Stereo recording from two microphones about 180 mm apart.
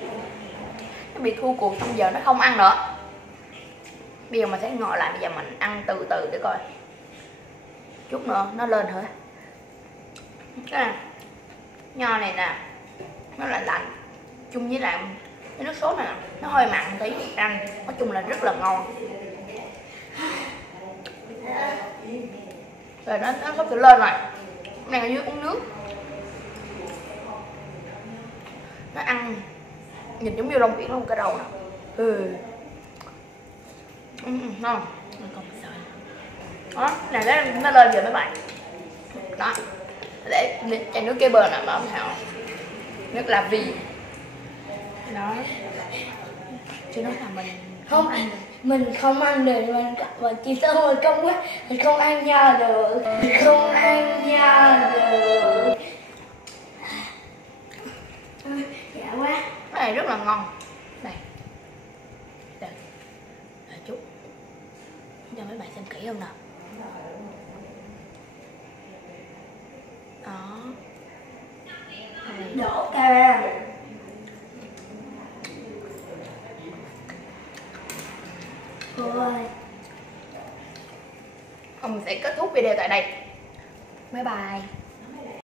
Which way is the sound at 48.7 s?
25° left (ahead or behind).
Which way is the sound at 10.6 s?
5° right (ahead or behind).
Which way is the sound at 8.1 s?
Centre (ahead or behind).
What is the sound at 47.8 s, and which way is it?
A woman's voice, 40° left (ahead or behind).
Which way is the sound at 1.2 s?
5° right (ahead or behind).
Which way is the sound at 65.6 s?
Centre (ahead or behind).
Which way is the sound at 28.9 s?
Centre (ahead or behind).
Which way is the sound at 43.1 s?
Centre (ahead or behind).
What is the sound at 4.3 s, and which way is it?
A woman's voice, centre (ahead or behind).